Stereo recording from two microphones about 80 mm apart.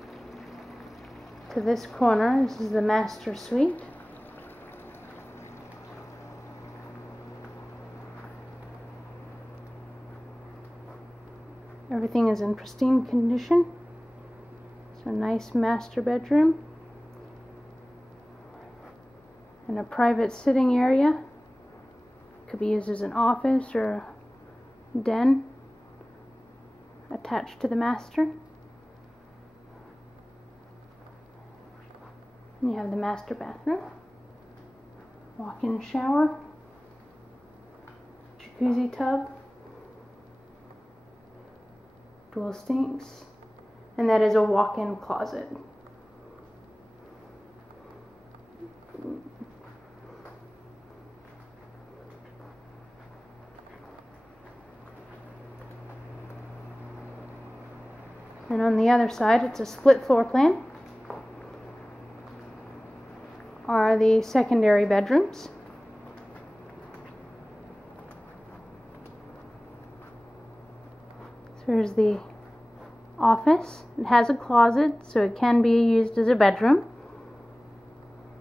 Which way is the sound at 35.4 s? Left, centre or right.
Centre.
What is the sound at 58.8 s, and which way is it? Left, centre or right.
A woman's voice, centre.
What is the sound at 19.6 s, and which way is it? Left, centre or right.
Speech, centre.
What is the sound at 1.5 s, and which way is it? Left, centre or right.
A woman's voice, centre.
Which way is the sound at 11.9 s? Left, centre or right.
Centre.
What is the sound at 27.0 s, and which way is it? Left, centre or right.
Speech, centre.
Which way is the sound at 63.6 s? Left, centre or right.
Centre.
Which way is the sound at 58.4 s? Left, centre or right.
Centre.